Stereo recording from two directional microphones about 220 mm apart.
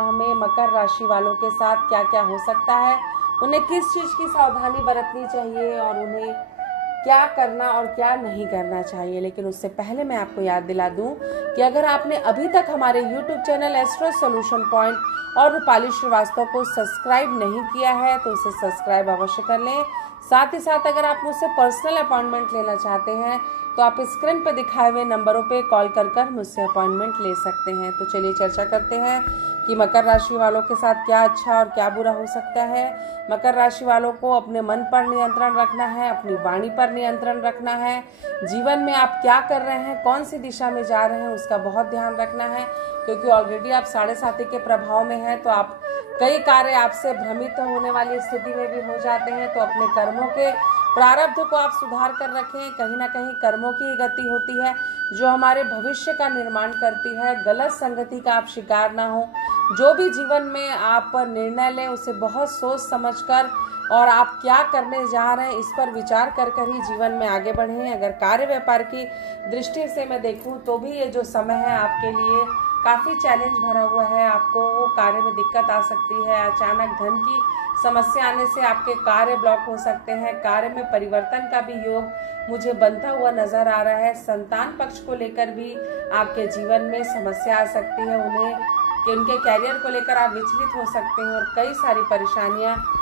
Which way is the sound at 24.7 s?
20° left (ahead or behind).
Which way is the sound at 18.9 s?
20° left (ahead or behind).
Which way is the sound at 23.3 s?
40° left (ahead or behind).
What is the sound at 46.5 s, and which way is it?
Speech, 20° left (ahead or behind).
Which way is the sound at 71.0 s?
30° left (ahead or behind).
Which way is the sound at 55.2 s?
20° left (ahead or behind).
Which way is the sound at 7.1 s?
35° left (ahead or behind).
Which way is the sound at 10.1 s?
15° left (ahead or behind).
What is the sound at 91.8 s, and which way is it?
A woman's voice, 35° left (ahead or behind).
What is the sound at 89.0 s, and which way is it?
A woman's voice, 30° left (ahead or behind).